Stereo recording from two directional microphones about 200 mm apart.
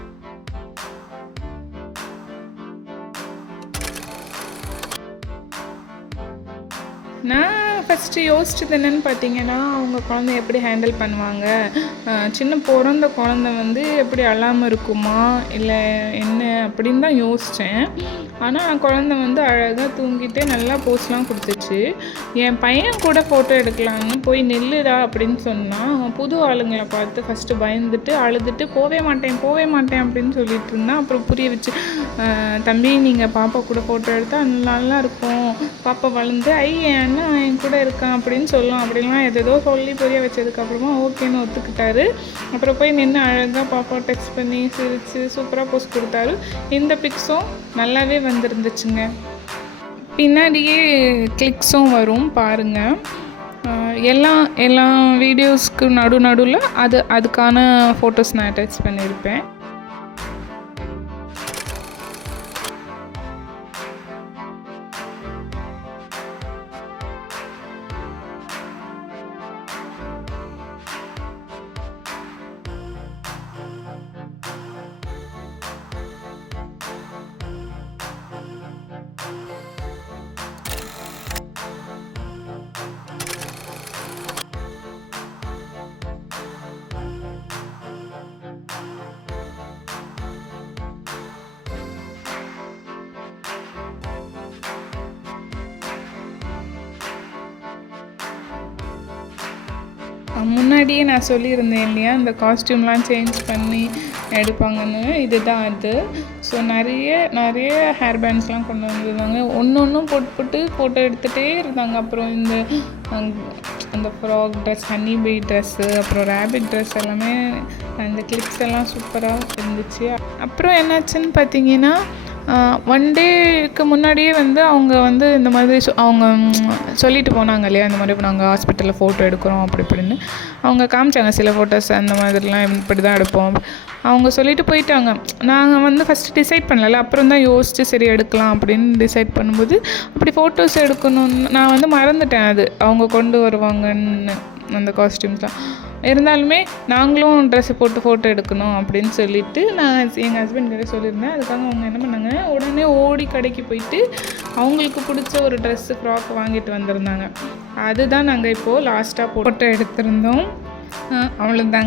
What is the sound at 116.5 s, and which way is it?
Speech, centre (ahead or behind).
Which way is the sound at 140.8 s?
Centre (ahead or behind).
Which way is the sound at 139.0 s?
45° left (ahead or behind).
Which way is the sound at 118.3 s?
Centre (ahead or behind).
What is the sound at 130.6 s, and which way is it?
Speech, 45° left (ahead or behind).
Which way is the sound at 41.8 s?
35° left (ahead or behind).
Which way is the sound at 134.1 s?
45° left (ahead or behind).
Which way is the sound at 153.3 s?
45° left (ahead or behind).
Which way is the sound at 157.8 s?
40° left (ahead or behind).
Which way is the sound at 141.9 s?
50° left (ahead or behind).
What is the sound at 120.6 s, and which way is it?
Speech, 45° left (ahead or behind).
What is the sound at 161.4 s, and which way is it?
Speech, 40° left (ahead or behind).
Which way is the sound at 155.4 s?
45° left (ahead or behind).